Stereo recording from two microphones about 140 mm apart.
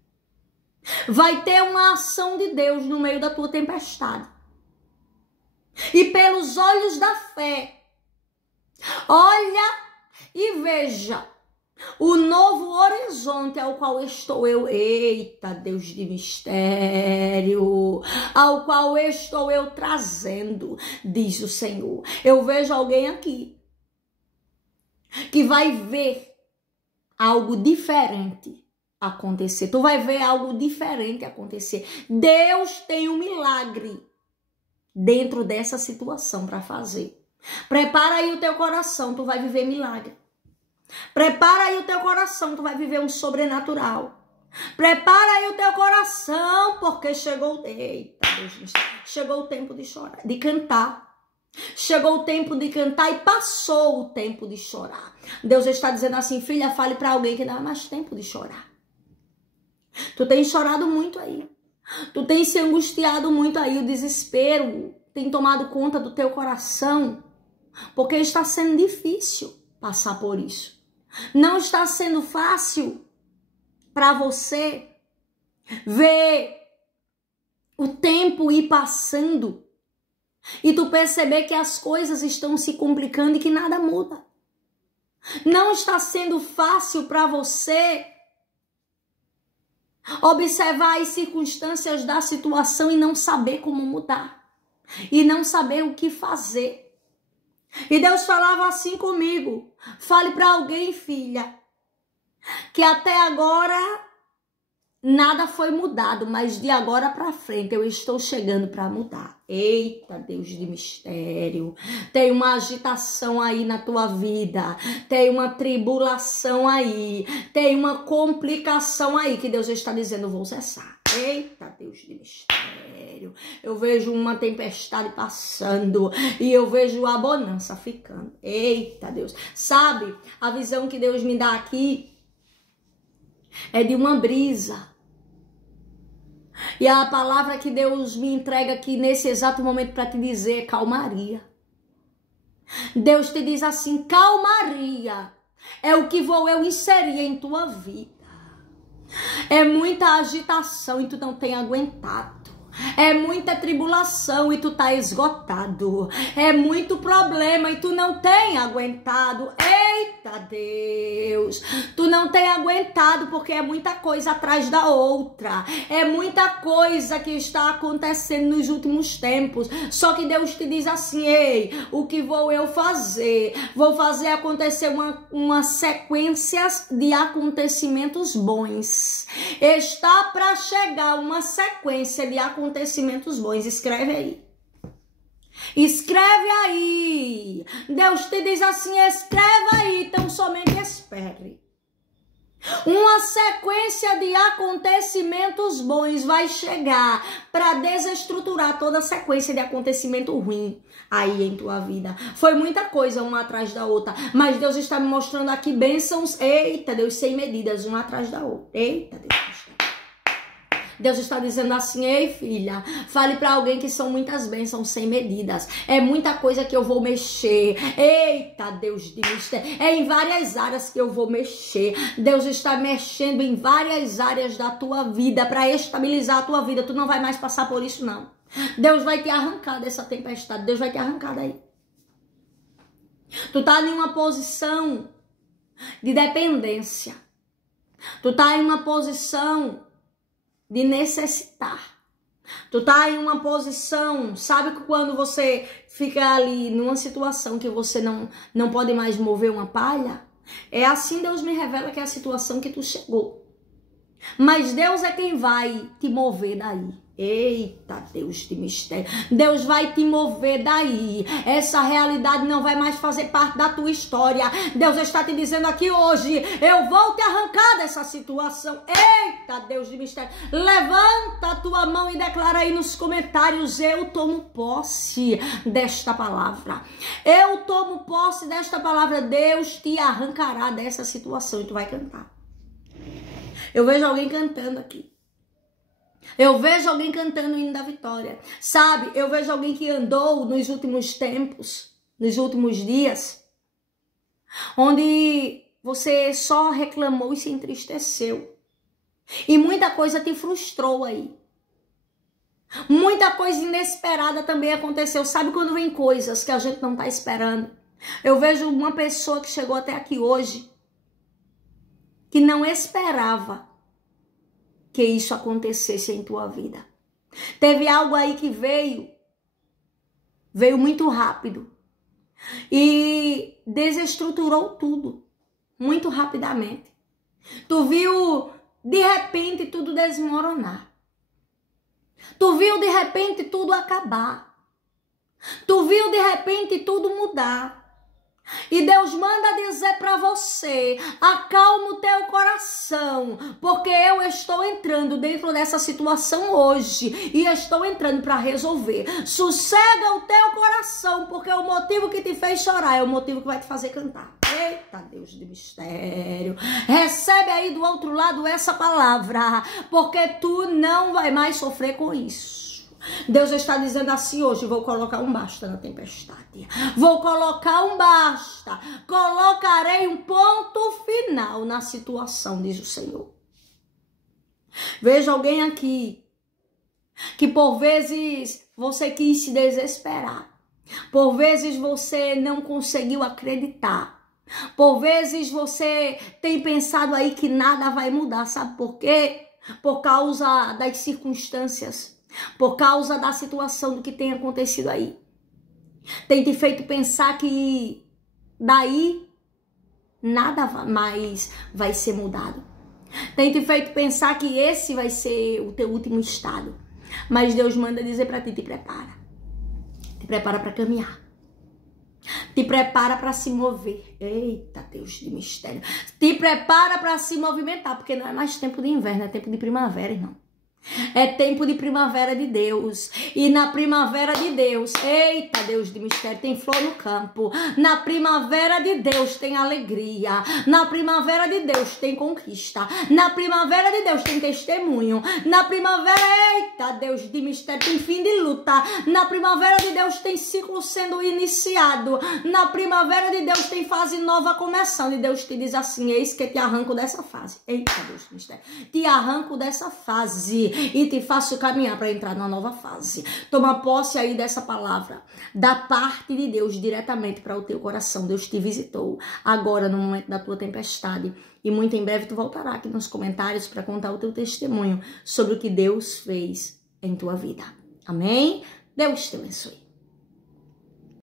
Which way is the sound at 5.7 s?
30° left (ahead or behind).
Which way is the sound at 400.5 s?
30° left (ahead or behind).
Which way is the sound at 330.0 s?
30° left (ahead or behind).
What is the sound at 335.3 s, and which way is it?
A woman's voice, 25° left (ahead or behind).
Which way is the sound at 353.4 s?
30° left (ahead or behind).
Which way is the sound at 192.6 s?
30° left (ahead or behind).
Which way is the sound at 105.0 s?
30° left (ahead or behind).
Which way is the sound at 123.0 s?
30° left (ahead or behind).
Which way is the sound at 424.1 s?
30° left (ahead or behind).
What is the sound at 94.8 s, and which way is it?
A woman's voice, 30° left (ahead or behind).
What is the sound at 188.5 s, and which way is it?
Speech, 30° left (ahead or behind).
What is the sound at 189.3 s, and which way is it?
Child singing, 30° left (ahead or behind).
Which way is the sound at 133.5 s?
30° left (ahead or behind).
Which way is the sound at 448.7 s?
30° left (ahead or behind).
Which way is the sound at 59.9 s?
25° left (ahead or behind).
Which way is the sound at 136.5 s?
25° left (ahead or behind).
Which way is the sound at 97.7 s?
25° left (ahead or behind).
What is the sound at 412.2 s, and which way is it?
A woman's voice, 25° left (ahead or behind).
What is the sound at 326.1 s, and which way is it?
A woman's voice, 30° left (ahead or behind).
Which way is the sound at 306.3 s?
30° left (ahead or behind).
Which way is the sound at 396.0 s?
25° left (ahead or behind).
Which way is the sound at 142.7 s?
30° left (ahead or behind).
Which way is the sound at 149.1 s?
30° left (ahead or behind).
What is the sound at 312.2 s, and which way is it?
A woman's voice, 25° left (ahead or behind).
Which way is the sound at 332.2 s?
30° left (ahead or behind).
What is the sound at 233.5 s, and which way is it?
A woman's voice, 30° left (ahead or behind).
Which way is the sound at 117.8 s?
30° left (ahead or behind).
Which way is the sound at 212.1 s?
30° left (ahead or behind).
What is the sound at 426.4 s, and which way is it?
A woman's voice, 30° left (ahead or behind).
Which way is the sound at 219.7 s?
30° left (ahead or behind).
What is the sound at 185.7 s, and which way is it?
Speech, 30° left (ahead or behind).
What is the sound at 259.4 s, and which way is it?
Speech, 35° left (ahead or behind).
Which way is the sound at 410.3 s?
30° left (ahead or behind).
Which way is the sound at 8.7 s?
25° left (ahead or behind).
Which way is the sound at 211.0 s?
30° left (ahead or behind).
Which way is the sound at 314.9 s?
25° left (ahead or behind).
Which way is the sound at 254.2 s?
30° left (ahead or behind).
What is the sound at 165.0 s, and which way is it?
A woman's voice, 25° left (ahead or behind).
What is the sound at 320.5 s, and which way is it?
A woman's voice, 25° left (ahead or behind).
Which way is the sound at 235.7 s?
35° left (ahead or behind).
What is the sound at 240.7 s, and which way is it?
A woman's voice, 30° left (ahead or behind).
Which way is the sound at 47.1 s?
25° left (ahead or behind).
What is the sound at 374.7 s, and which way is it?
A woman's voice, 30° left (ahead or behind).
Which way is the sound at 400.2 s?
25° left (ahead or behind).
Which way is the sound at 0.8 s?
30° left (ahead or behind).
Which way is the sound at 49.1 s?
30° left (ahead or behind).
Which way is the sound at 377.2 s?
30° left (ahead or behind).